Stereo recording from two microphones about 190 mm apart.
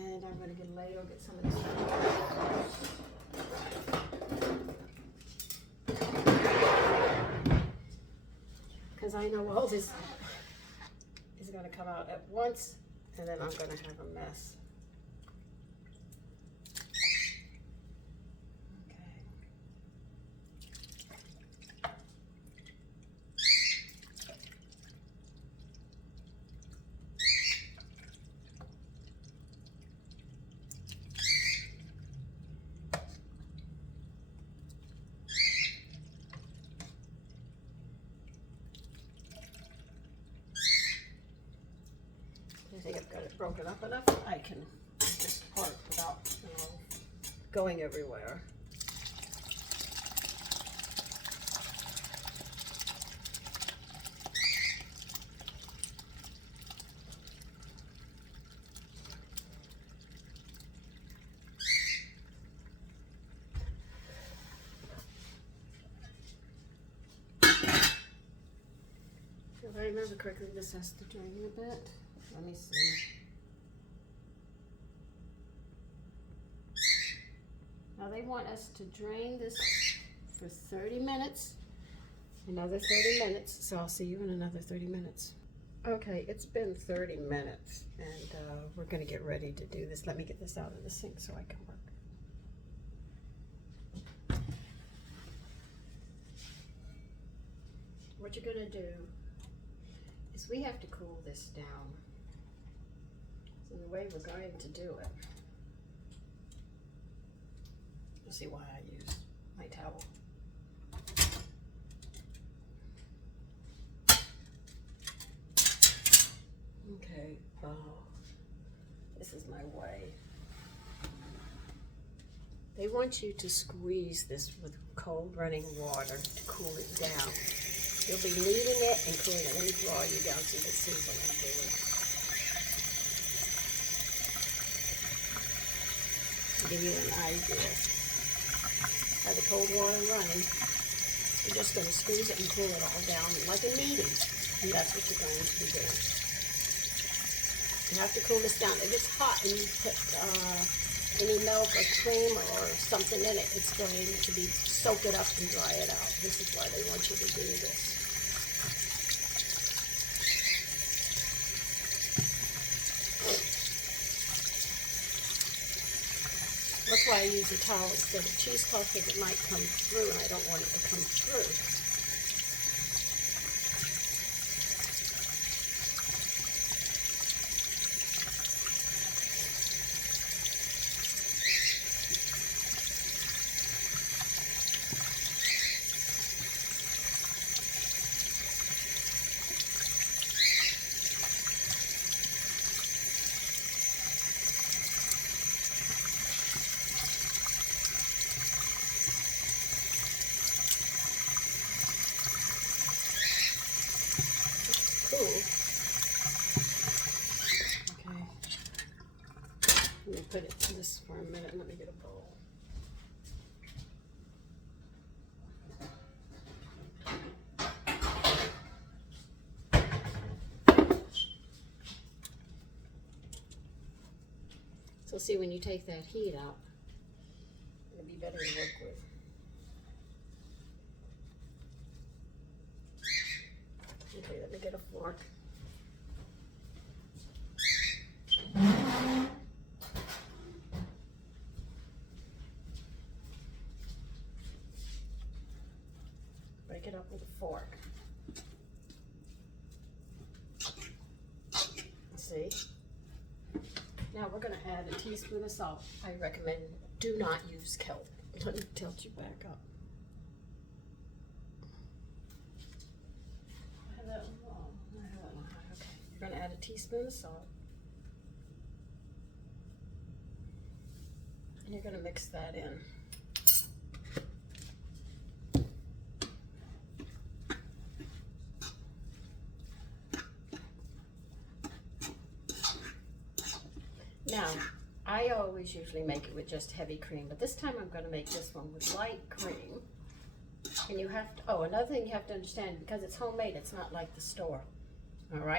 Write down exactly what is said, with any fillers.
And I'm going to get a ladle, get some of this. Because I know all this is going to come out at once, and then I'm going to have a mess. I think I've got it broken up enough. I can just part without, you know, going everywhere. If I remember correctly, this has to drain a bit. Let me see. Now they want us to drain this for thirty minutes, another thirty minutes, so I'll see you in another thirty minutes. Okay, it's been thirty minutes, and uh, we're gonna get ready to do this. Let me get this out of the sink so I can work. What you're gonna do is we have to cool this down. So the way we're going to do it, you'll see why I use my towel. Okay, oh, this is my way. They want you to squeeze this with cold running water to cool it down. You'll be kneading it and cooling it. Let me draw you down so you can see what I'm doing. Give you an idea. By the cold water running, you're just going to squeeze it and cool it all down like a kneading. And that's what you're going to be doing. You have to cool this down. If it's hot and you put uh, any milk or cream or something in it, it's going to be soak it up and dry it out. This is why they want you to do this. That's why I use a towel instead of cheesecloth, because it might come through and I don't want it to come through. Put it in this for a minute. Let me get a bowl. So see, when you take that heat out, it'll be better to work with. Okay, let me get a fork. Break it up with a fork. See? Now we're going to add a teaspoon of salt. I recommend do not use kelp. Let me tilt you back up. I have that one wrong. I have that one high. Okay. You're going to add a teaspoon of salt. And you're going to mix that in. Now, I always usually make it with just heavy cream, but this time I'm going to make this one with light cream. And you have to, oh, another thing you have to understand, because it's homemade, it's not like the store. All right?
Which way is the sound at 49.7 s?
20° right (ahead or behind).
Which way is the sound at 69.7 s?
10° left (ahead or behind).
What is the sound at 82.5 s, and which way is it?
Speech, 15° left (ahead or behind).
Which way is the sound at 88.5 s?
15° left (ahead or behind).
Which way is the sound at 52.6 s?
20° right (ahead or behind).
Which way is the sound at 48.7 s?
20° right (ahead or behind).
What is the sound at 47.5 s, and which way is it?
Speech, 10° left (ahead or behind).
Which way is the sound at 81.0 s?
25° left (ahead or behind).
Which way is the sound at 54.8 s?
20° right (ahead or behind).